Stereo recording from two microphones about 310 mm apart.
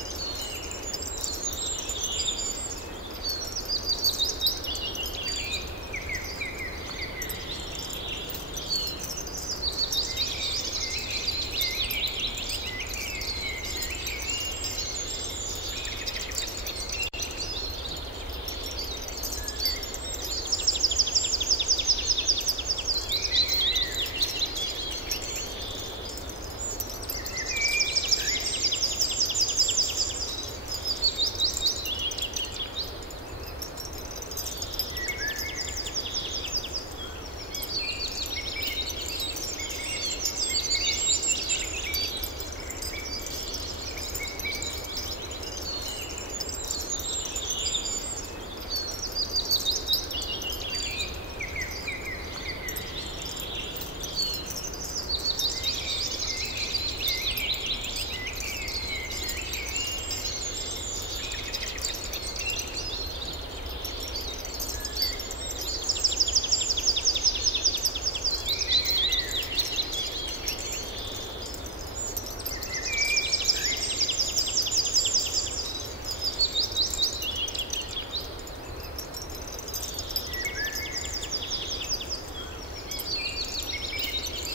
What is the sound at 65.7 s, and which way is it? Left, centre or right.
Bird vocalization, right.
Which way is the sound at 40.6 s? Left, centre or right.
Right.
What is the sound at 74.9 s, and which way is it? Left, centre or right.
Bird vocalization, right.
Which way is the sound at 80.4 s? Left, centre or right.
Centre.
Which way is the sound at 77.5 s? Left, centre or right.
Right.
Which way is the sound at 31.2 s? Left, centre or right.
Right.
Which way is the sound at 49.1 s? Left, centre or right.
Right.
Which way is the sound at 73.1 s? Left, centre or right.
Right.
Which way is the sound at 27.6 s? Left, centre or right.
Right.